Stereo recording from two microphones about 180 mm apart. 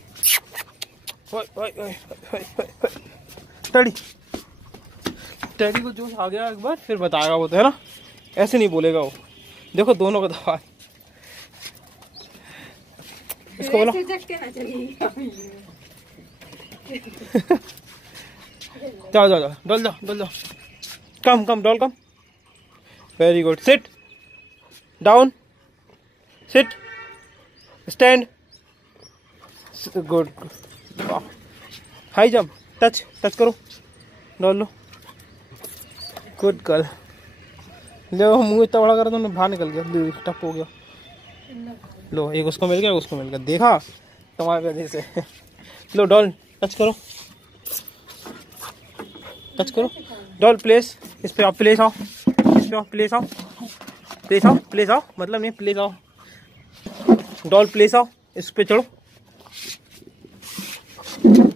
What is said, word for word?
ओए ओए ओए ओए डैडी डैडी को जोश आ गया एक बार फिर बताएगा वो तो, है ना, ऐसे नहीं बोलेगा वो। देखो दोनों का दबा इसको बोला जाओ जाओ जाओ डल जाओ डल जाओ, कम कम डॉल कम, very good, sit down, seat stand, good, high jump, touch touch करो, डॉल लो, गुड गर्ल। लो मुंह इतना बड़ा करा तो बाहर निकल गया, टप हो गया। लो एक उसको मिल गया, उसको मिल गया, देखा तुम्हारे वजह से। लो डॉल टच करो, टच करो, डॉल प्लेस, इस पे आप प्लेस आओ, इस पे आओ, प्लेस आओ, प्लेस आओ, प्लेस आओ, मतलब नहीं प्लेस आओ, डॉल प्लेस आओ, इस पे चढ़ो।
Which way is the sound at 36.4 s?
15° left (ahead or behind).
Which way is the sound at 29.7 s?
5° left (ahead or behind).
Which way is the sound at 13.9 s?
45° left (ahead or behind).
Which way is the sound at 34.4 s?
10° left (ahead or behind).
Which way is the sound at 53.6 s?
10° right (ahead or behind).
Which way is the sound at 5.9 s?
15° right (ahead or behind).